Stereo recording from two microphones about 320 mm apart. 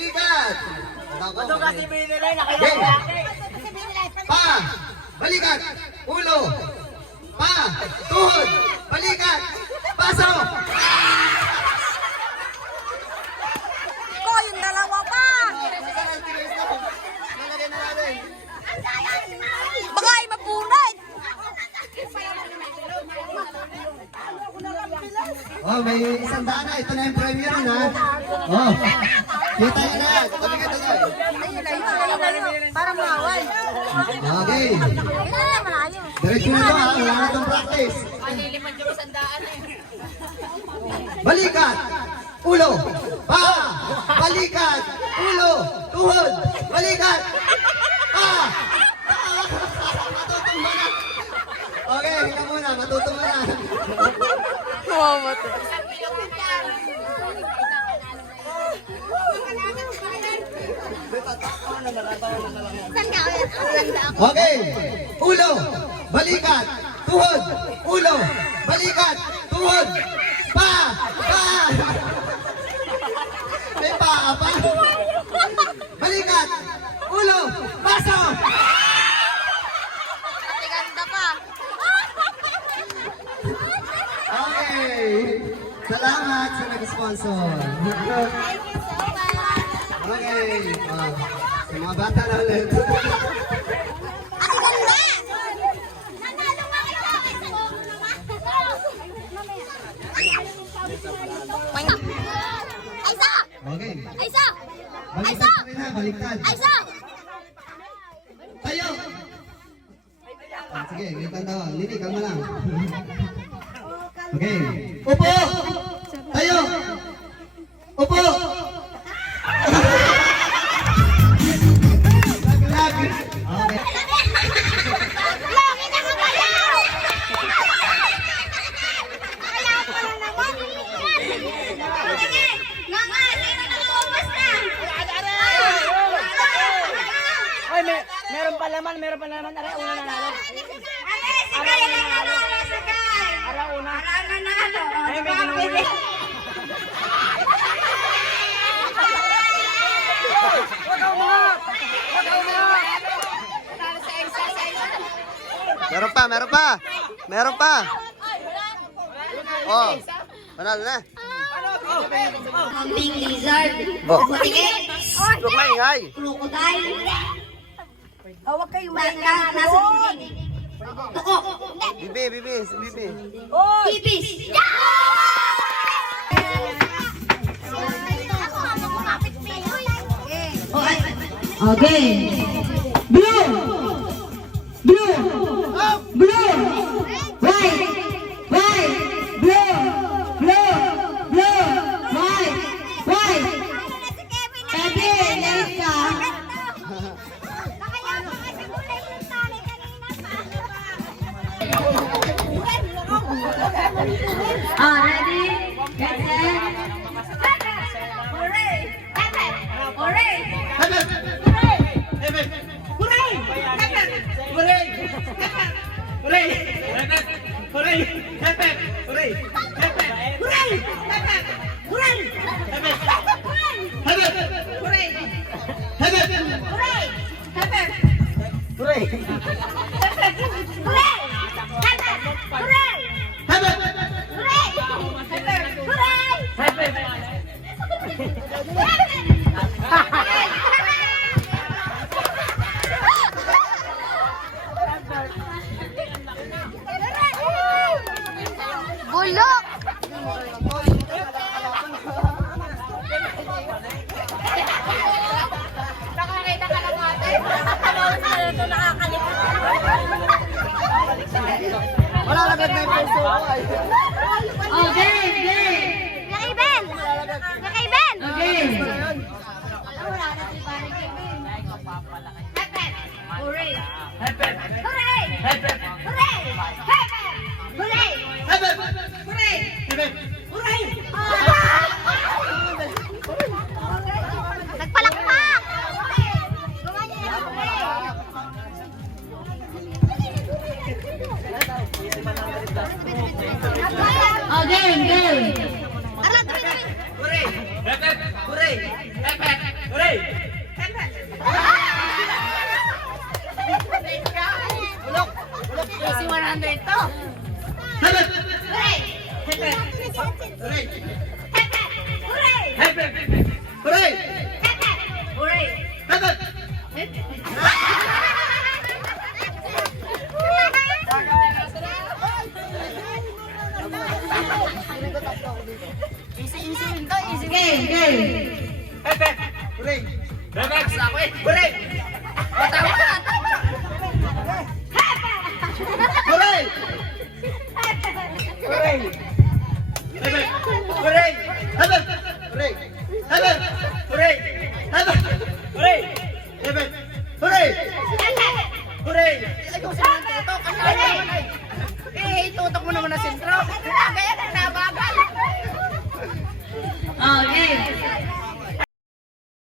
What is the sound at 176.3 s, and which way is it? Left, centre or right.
Music, centre.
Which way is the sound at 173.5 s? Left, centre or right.
Right.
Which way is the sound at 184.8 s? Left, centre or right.
Centre.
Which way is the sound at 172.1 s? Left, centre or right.
Centre.